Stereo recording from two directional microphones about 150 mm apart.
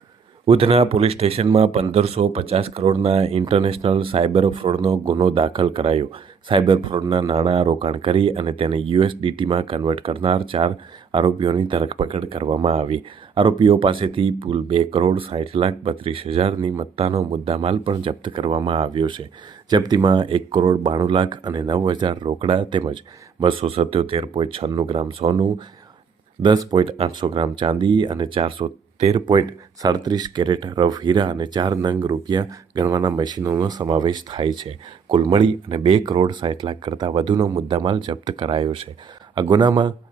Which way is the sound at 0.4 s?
40° right (ahead or behind).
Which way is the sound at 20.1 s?
35° right (ahead or behind).